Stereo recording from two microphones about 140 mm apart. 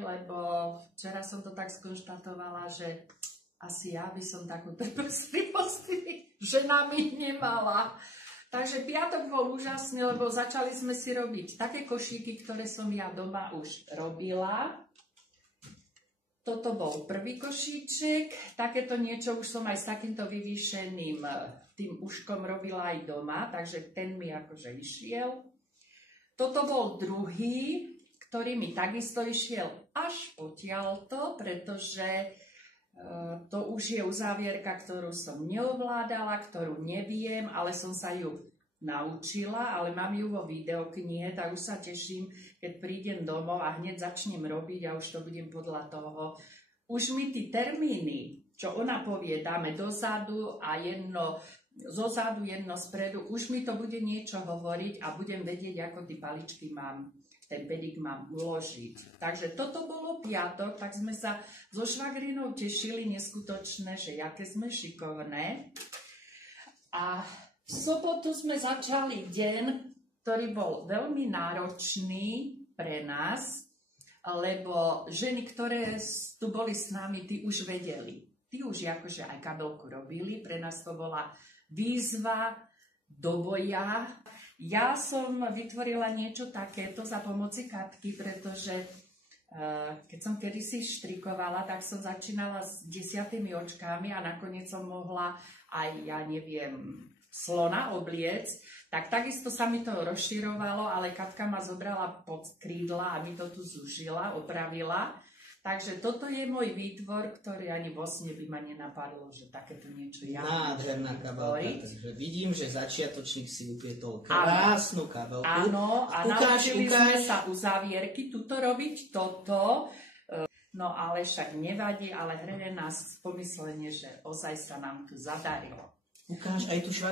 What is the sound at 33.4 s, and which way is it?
Speech, 20° right (ahead or behind).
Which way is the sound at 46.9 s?
20° right (ahead or behind).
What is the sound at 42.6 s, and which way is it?
A woman's voice, 20° right (ahead or behind).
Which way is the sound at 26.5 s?
20° right (ahead or behind).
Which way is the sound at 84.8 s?
20° right (ahead or behind).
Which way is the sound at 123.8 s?
20° right (ahead or behind).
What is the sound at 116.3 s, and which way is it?
Speech, 35° right (ahead or behind).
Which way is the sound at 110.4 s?
40° right (ahead or behind).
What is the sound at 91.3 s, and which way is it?
A woman's voice, 15° right (ahead or behind).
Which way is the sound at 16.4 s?
25° right (ahead or behind).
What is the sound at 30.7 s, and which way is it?
Speech, 15° right (ahead or behind).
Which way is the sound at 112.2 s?
40° right (ahead or behind).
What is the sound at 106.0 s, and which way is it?
Speech, 20° right (ahead or behind).